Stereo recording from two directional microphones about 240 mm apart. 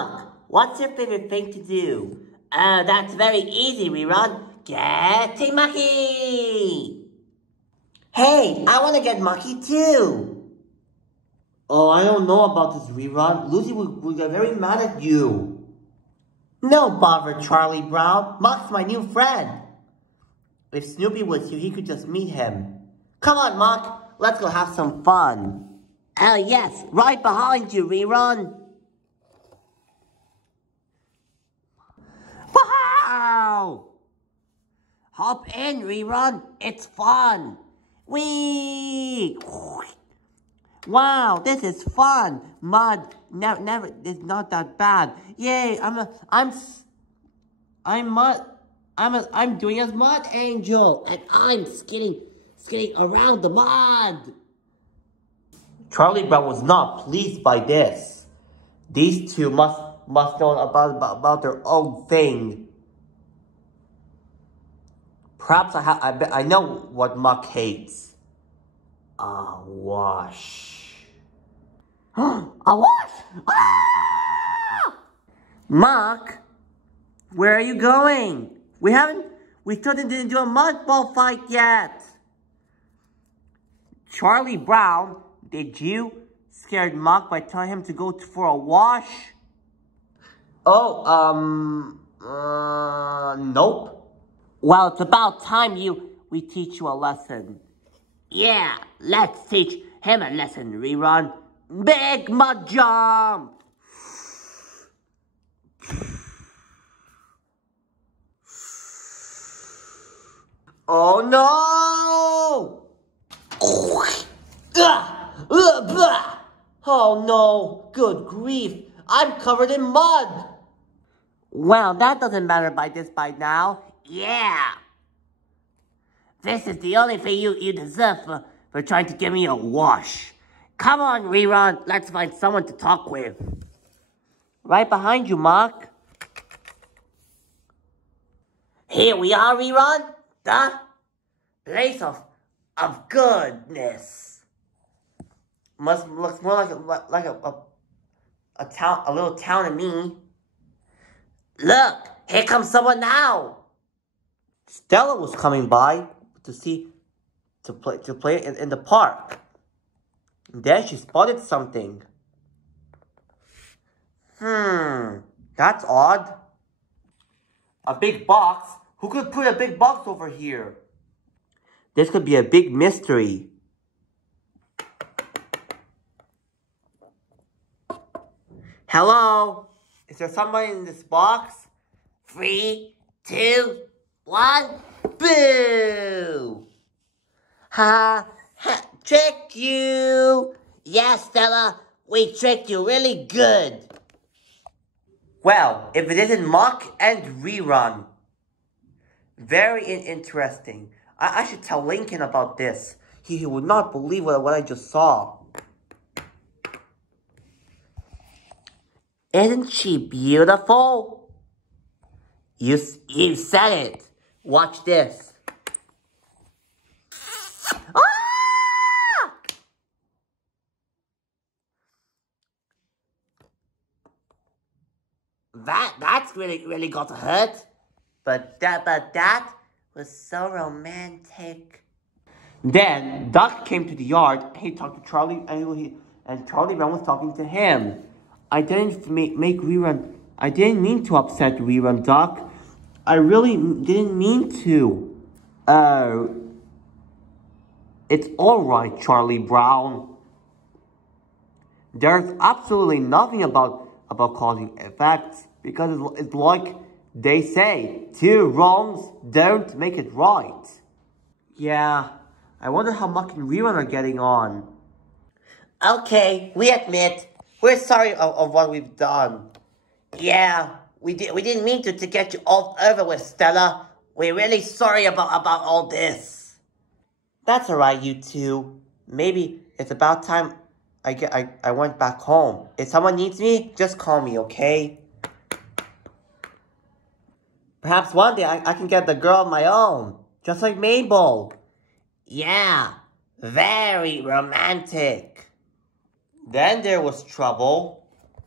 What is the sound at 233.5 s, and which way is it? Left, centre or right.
Speech, centre.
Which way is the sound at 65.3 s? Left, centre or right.
Centre.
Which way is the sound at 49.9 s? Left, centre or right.
Left.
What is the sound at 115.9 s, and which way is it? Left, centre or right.
A man's voice, centre.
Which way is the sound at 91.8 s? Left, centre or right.
Left.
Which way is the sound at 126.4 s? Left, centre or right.
Centre.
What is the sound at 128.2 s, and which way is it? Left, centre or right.
Speech, left.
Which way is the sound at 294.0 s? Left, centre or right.
Left.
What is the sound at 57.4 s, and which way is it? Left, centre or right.
Speech, centre.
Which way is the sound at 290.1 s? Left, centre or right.
Centre.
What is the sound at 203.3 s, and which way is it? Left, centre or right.
Speech, left.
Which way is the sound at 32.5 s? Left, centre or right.
Left.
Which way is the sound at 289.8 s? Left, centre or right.
Left.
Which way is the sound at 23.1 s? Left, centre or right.
Left.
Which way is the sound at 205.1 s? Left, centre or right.
Left.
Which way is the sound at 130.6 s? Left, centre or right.
Centre.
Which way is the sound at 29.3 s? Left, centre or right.
Centre.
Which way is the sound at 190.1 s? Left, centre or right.
Centre.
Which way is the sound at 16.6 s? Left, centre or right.
Left.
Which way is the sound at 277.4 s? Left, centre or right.
Left.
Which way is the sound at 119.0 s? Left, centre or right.
Centre.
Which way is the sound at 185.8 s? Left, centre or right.
Left.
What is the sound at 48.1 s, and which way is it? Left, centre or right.
Speech, left.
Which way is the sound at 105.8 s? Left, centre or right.
Centre.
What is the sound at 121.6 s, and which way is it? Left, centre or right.
Speech, centre.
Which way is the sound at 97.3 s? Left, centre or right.
Centre.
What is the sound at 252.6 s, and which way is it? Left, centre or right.
A man's voice, centre.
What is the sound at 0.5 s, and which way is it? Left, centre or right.
A man's voice, left.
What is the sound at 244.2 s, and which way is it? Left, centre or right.
Speech, centre.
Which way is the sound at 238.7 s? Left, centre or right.
Centre.